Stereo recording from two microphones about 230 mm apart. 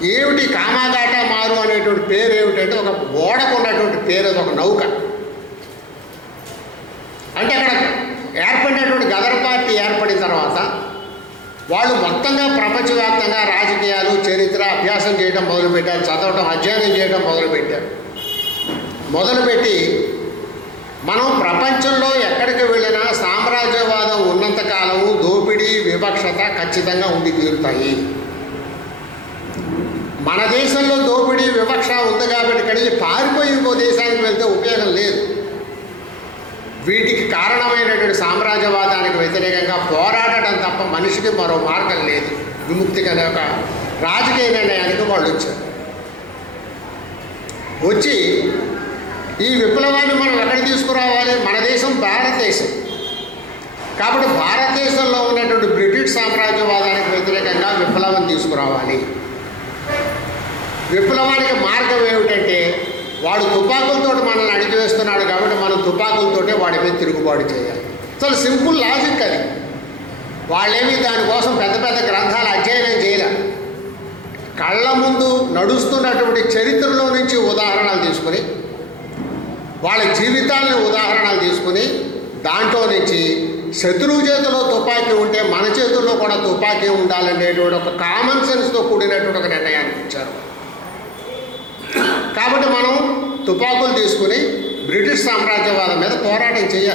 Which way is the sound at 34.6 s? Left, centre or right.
Centre.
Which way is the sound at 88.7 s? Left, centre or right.
Centre.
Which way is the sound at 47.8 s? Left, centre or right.
Centre.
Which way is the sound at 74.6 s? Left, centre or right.
Centre.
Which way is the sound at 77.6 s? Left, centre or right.
Centre.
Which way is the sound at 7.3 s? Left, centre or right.
Centre.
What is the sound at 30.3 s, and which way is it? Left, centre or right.
A man's voice, centre.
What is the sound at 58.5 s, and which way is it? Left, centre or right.
Speech, centre.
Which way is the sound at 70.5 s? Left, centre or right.
Centre.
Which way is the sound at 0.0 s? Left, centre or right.
Centre.